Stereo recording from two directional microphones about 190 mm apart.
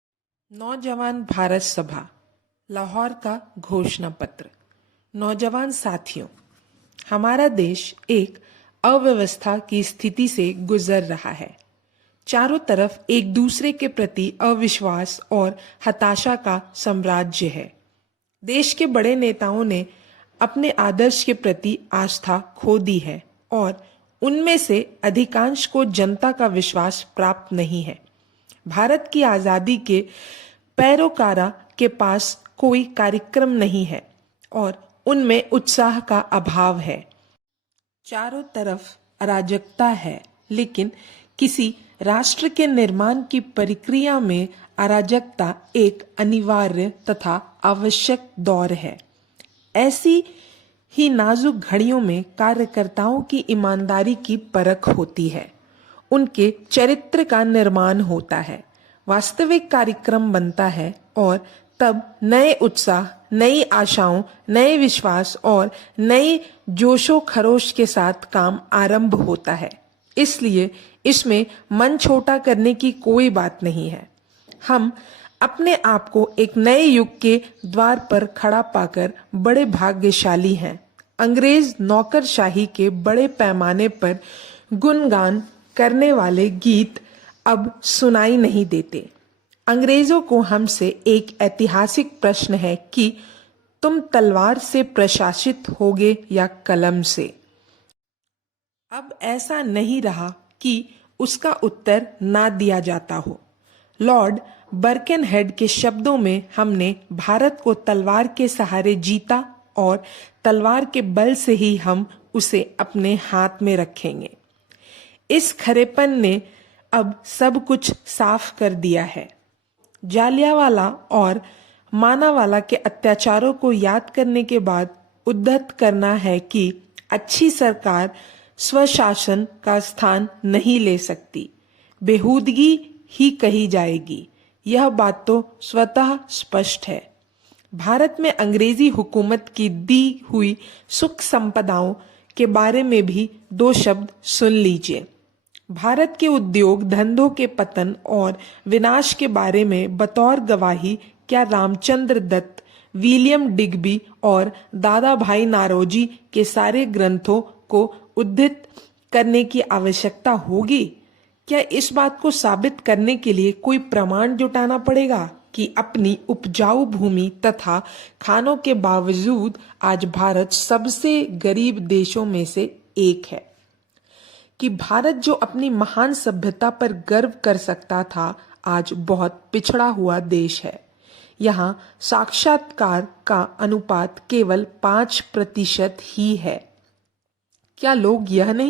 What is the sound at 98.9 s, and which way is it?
Speech, 40° right (ahead or behind).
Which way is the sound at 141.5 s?
40° right (ahead or behind).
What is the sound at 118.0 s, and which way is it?
A woman's voice, 40° right (ahead or behind).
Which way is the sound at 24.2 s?
30° right (ahead or behind).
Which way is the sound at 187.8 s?
35° right (ahead or behind).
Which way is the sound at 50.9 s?
35° right (ahead or behind).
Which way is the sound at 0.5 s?
40° right (ahead or behind).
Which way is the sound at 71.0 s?
40° right (ahead or behind).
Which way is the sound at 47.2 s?
35° right (ahead or behind).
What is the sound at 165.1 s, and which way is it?
A woman's voice, 35° right (ahead or behind).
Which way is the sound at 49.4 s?
40° right (ahead or behind).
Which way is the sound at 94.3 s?
40° right (ahead or behind).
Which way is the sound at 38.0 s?
35° right (ahead or behind).